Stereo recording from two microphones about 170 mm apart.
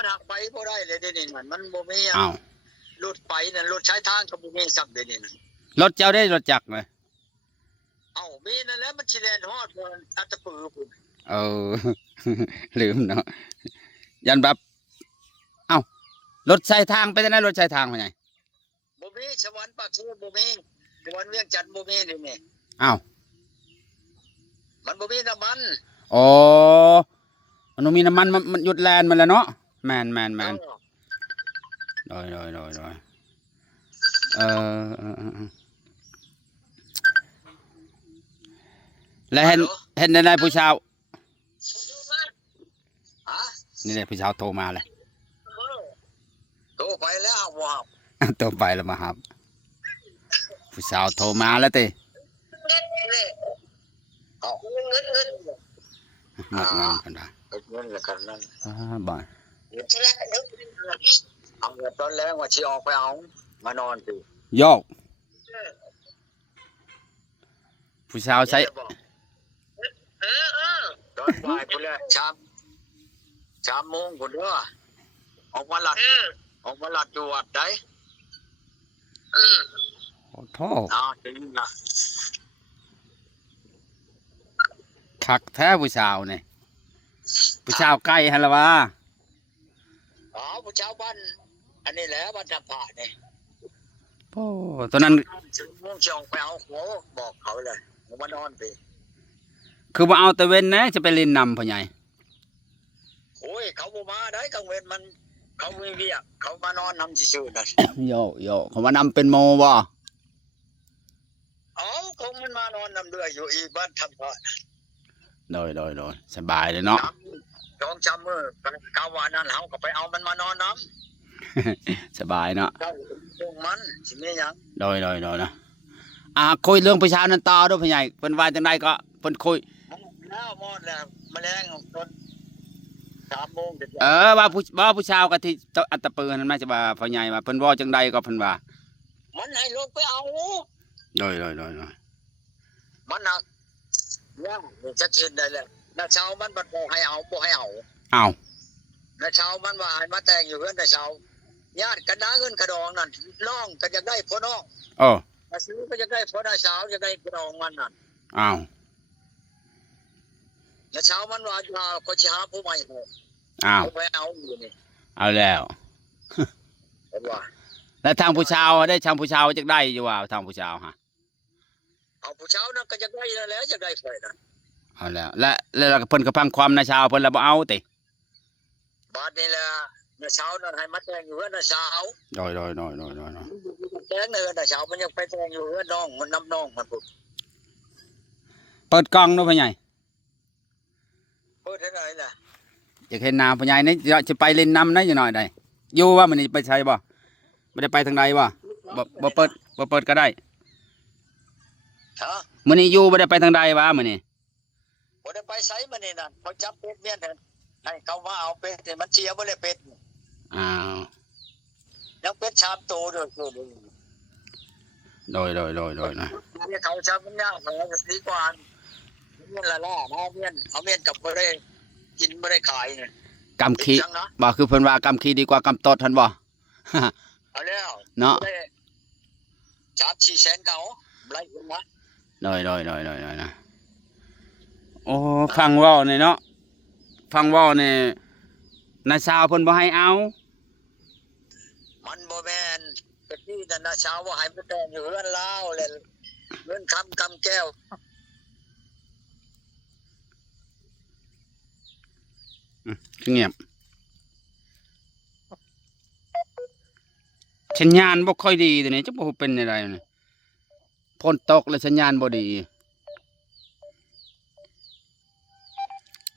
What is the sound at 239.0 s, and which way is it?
Speech, 15° right (ahead or behind).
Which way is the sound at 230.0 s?
10° left (ahead or behind).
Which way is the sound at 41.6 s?
30° left (ahead or behind).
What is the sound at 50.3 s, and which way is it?
Bird, 15° left (ahead or behind).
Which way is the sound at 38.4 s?
Centre (ahead or behind).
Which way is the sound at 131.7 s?
10° left (ahead or behind).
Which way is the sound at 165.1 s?
Centre (ahead or behind).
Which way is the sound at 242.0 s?
10° left (ahead or behind).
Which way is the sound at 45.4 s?
25° left (ahead or behind).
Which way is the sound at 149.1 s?
20° left (ahead or behind).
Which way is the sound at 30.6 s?
25° left (ahead or behind).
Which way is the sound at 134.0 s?
10° right (ahead or behind).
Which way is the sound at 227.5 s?
10° left (ahead or behind).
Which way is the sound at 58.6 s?
15° left (ahead or behind).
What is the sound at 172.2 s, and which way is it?
Speech, 20° left (ahead or behind).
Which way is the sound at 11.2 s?
Centre (ahead or behind).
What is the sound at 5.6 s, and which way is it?
Speech, centre (ahead or behind).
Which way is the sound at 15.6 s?
20° left (ahead or behind).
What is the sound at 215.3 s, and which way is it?
A man's voice, 5° right (ahead or behind).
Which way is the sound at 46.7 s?
45° left (ahead or behind).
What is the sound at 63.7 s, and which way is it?
Speech, 10° left (ahead or behind).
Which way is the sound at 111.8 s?
20° left (ahead or behind).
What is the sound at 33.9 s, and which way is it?
Ringtone, 20° left (ahead or behind).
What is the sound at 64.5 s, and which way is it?
Speech, 40° left (ahead or behind).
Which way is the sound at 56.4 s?
Centre (ahead or behind).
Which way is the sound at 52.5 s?
25° left (ahead or behind).